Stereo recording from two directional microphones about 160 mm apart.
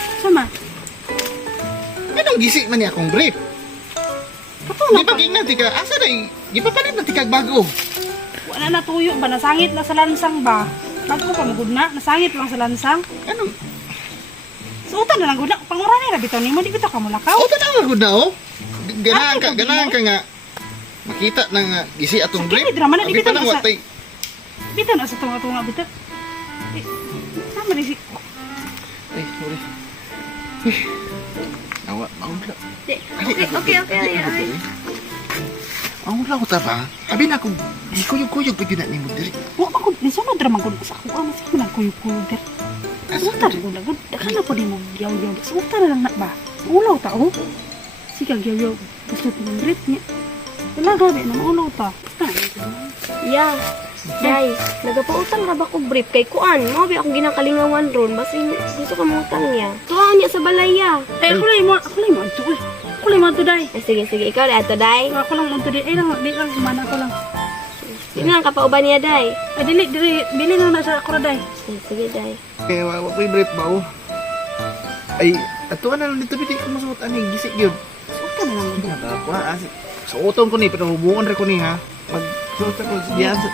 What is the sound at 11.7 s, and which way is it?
Speech, centre (ahead or behind).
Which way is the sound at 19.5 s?
35° right (ahead or behind).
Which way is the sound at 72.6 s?
10° right (ahead or behind).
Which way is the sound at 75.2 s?
15° right (ahead or behind).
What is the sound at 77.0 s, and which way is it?
Speech, 15° right (ahead or behind).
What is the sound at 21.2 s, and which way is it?
Speech, 30° right (ahead or behind).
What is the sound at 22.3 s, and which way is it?
Speech, centre (ahead or behind).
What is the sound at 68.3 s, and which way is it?
Speech, 30° right (ahead or behind).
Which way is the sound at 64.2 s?
25° right (ahead or behind).